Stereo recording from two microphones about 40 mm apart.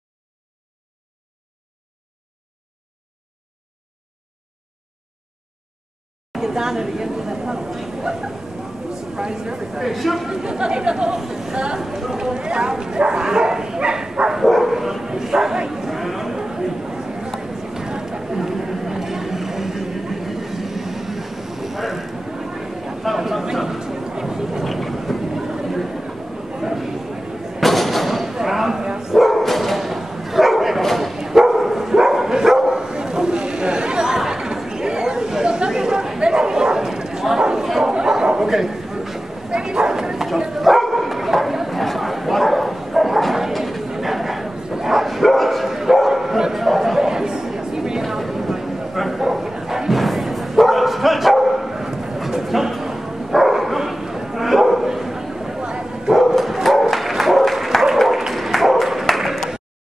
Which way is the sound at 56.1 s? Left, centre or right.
Centre.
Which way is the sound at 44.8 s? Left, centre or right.
Centre.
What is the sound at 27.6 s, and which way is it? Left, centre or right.
Bow-wow, centre.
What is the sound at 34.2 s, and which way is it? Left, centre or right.
Chatter, centre.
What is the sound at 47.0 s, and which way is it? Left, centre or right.
Chatter, centre.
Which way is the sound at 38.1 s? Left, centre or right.
Centre.